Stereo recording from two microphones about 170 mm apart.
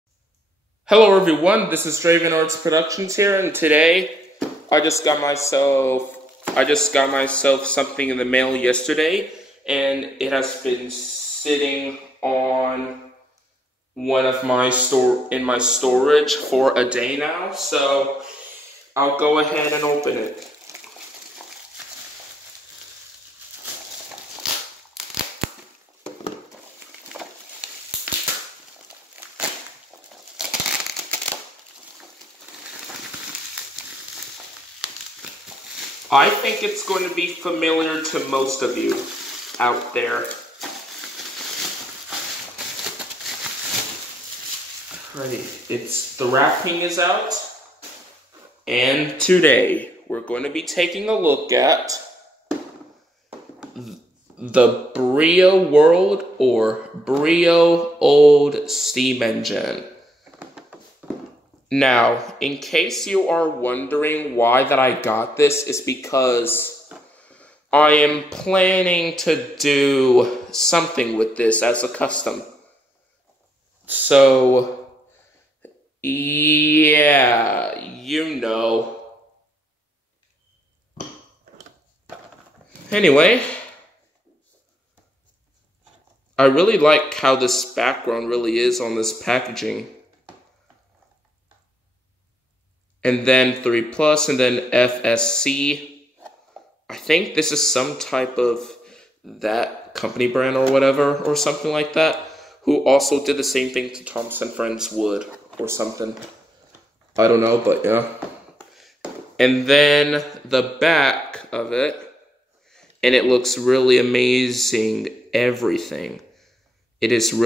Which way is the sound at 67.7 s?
5° left (ahead or behind).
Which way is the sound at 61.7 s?
5° left (ahead or behind).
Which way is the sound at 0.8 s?
5° right (ahead or behind).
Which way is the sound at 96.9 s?
5° left (ahead or behind).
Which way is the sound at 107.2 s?
20° right (ahead or behind).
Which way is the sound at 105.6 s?
15° right (ahead or behind).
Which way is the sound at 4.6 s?
20° left (ahead or behind).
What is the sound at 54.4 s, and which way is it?
Speech, 5° right (ahead or behind).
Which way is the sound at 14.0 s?
5° right (ahead or behind).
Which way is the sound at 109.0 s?
Centre (ahead or behind).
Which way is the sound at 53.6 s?
Centre (ahead or behind).